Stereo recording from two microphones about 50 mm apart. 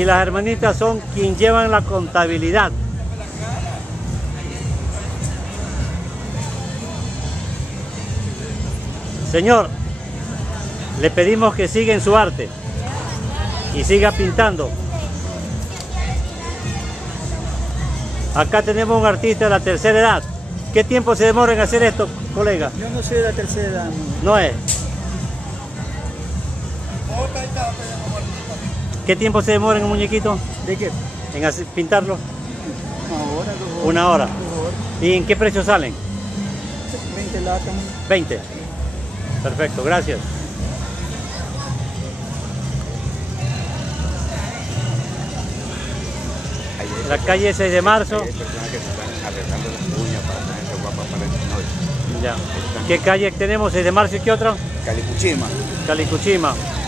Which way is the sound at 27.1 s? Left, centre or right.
Right.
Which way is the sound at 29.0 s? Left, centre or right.
Centre.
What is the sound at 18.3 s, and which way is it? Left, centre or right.
Speech, right.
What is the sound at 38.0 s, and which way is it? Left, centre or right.
Speech, right.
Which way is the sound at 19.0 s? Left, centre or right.
Centre.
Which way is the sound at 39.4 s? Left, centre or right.
Centre.